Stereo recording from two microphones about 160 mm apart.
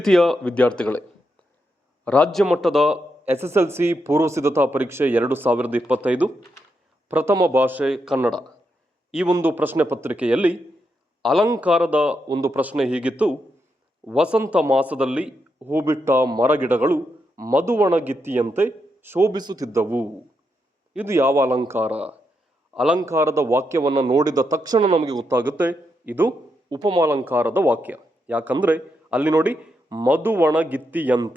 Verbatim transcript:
ಪ್ರೀತಿಯ ವಿದ್ಯಾರ್ಥಿಗಳೇ, ರಾಜ್ಯ ಮಟ್ಟದ ಎಸ್ ಎಸ್ ಎಲ್ ಸಿ ಪೂರ್ವ ಸಿದ್ಧತಾ ಪರೀಕ್ಷೆ ಎರಡು ಸಾವಿರದ ಇಪ್ಪತ್ತೈದು ಪ್ರಥಮ ಭಾಷೆ ಕನ್ನಡ ಈ ಒಂದು ಪ್ರಶ್ನೆ ಪತ್ರಿಕೆಯಲ್ಲಿ ಅಲಂಕಾರದ ಒಂದು ಪ್ರಶ್ನೆ ಹೀಗಿತ್ತು. ವಸಂತ ಮಾಸದಲ್ಲಿ ಹೂಬಿಟ್ಟ ಮರಗಿಡಗಳು ಮಧುವಣಗಿತ್ತಿಯಂತೆ ಶೋಭಿಸುತ್ತಿದ್ದವು. ಇದು ಯಾವ ಅಲಂಕಾರ? ಅಲಂಕಾರದ ವಾಕ್ಯವನ್ನು ನೋಡಿದ ತಕ್ಷಣ ನಮಗೆ ಗೊತ್ತಾಗುತ್ತೆ ಇದು ಉಪಮಾಲಂಕಾರದ ವಾಕ್ಯ. ಯಾಕಂದರೆ ಅಲ್ಲಿ ನೋಡಿ, ಮಧುವಣಗಿತ್ತಿಯಂತೆ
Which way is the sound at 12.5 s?
5° right (ahead or behind).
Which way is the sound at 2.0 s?
5° left (ahead or behind).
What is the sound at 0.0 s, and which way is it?
Speech, centre (ahead or behind).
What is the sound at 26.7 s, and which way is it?
A man's voice, 25° right (ahead or behind).